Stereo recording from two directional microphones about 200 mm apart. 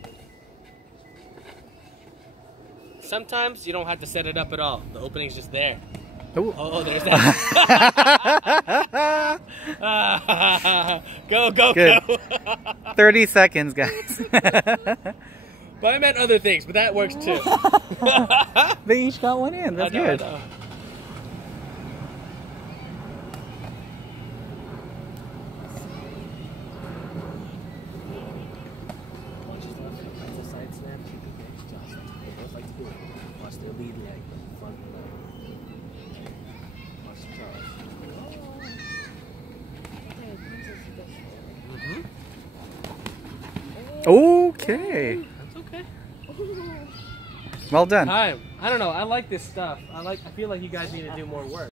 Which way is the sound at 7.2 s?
5° right (ahead or behind).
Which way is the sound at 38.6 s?
50° left (ahead or behind).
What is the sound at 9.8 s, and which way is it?
Speech, 35° right (ahead or behind).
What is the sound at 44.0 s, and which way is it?
Speech, 10° right (ahead or behind).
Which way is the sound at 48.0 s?
10° left (ahead or behind).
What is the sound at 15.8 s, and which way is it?
Speech, 50° right (ahead or behind).